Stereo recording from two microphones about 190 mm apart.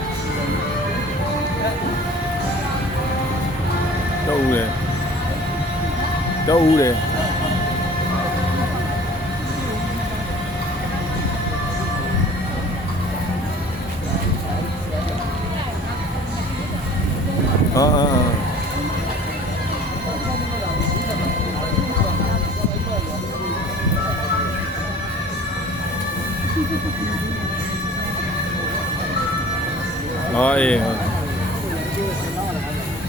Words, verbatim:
တော့ဦးတယ်တော့ဦးတယ်အာအာအာအေး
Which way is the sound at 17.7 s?
20° left (ahead or behind).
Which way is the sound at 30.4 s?
5° left (ahead or behind).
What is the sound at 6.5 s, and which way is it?
Speech, 15° left (ahead or behind).